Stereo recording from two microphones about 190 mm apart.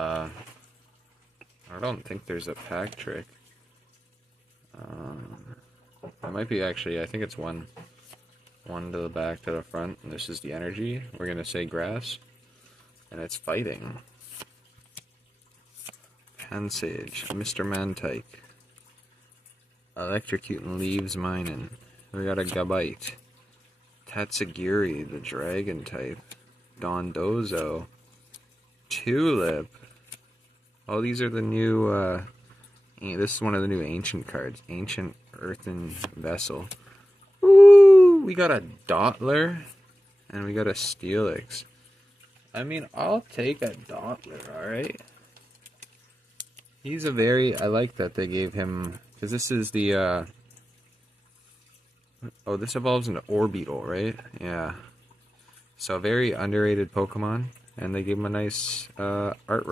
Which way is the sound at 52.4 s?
Centre (ahead or behind).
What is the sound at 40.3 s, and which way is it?
Speech, centre (ahead or behind).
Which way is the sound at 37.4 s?
5° left (ahead or behind).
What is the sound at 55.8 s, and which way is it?
Speech, centre (ahead or behind).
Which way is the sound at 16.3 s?
Centre (ahead or behind).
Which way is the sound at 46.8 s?
10° right (ahead or behind).